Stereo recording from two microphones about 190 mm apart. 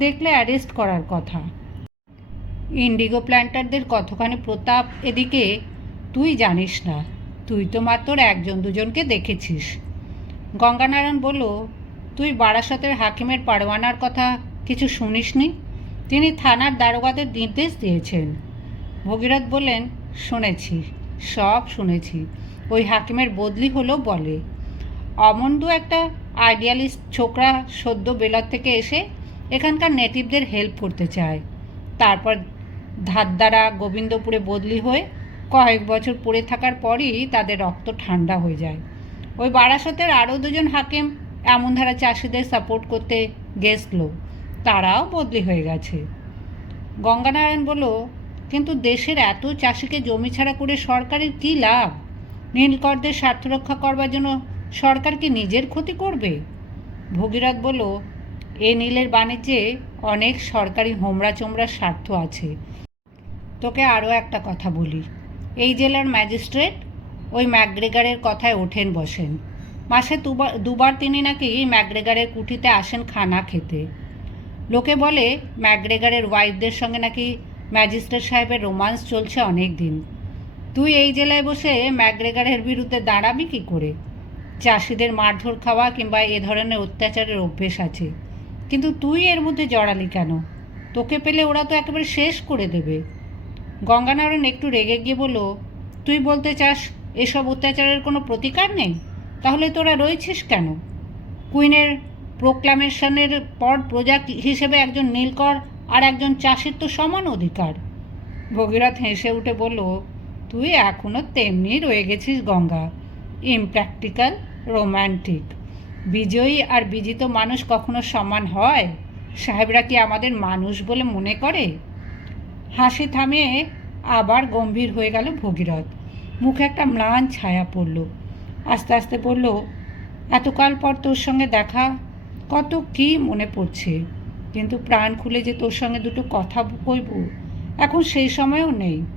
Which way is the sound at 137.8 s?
40° left (ahead or behind).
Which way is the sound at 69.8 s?
35° left (ahead or behind).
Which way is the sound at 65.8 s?
40° left (ahead or behind).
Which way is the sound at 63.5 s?
40° left (ahead or behind).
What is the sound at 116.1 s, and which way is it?
A woman's voice, 40° left (ahead or behind).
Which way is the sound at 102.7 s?
40° left (ahead or behind).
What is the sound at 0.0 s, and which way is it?
A woman's voice, 30° left (ahead or behind).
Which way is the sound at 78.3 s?
40° left (ahead or behind).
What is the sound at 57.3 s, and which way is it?
A woman's voice, 35° left (ahead or behind).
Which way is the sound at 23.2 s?
35° left (ahead or behind).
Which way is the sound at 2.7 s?
35° left (ahead or behind).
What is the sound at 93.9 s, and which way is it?
A woman's voice, 40° left (ahead or behind).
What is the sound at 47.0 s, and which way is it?
A woman's voice, 35° left (ahead or behind).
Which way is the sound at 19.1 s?
35° left (ahead or behind).